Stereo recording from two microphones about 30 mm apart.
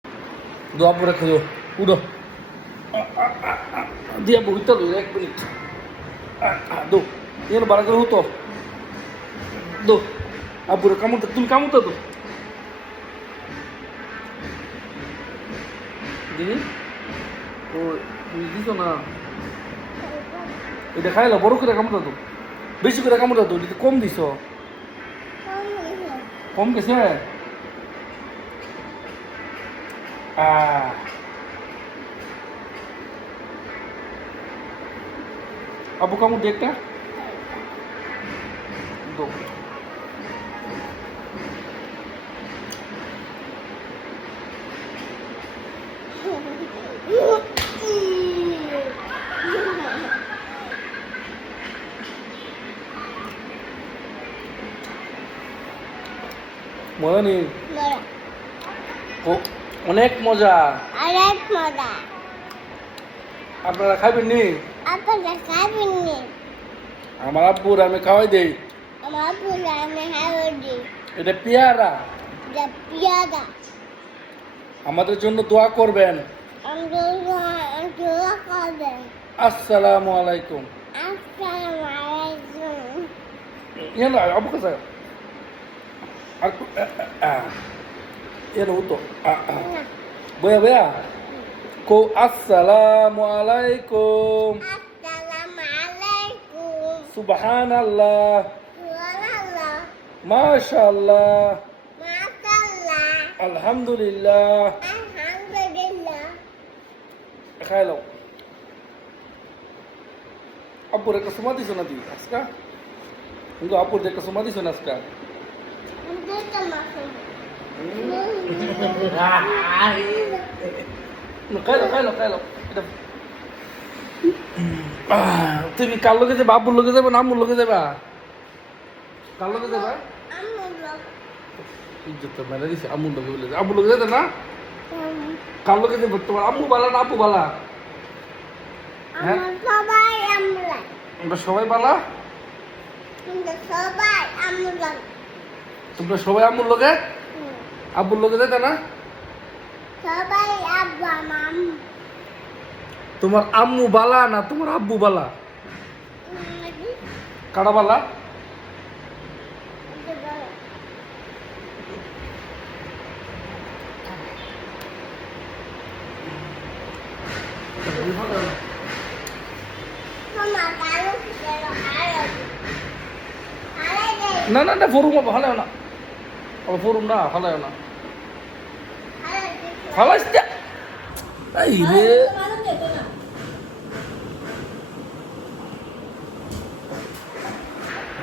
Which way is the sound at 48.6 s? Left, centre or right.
Centre.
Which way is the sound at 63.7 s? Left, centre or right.
Left.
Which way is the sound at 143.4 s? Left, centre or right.
Left.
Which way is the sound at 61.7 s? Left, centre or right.
Left.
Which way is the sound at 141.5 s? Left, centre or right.
Left.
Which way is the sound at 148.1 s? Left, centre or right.
Left.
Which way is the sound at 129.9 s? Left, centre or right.
Centre.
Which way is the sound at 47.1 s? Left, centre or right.
Left.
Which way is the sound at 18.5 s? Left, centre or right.
Left.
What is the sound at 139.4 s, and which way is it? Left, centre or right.
Child singing, left.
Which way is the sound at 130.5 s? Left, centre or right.
Left.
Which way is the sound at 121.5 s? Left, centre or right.
Left.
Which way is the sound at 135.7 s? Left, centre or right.
Left.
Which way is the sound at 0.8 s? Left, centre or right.
Left.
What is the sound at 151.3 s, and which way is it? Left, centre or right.
Speech, left.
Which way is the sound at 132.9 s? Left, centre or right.
Left.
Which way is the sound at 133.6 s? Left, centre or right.
Left.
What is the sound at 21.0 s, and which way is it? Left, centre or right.
Speech, left.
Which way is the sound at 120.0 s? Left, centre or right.
Left.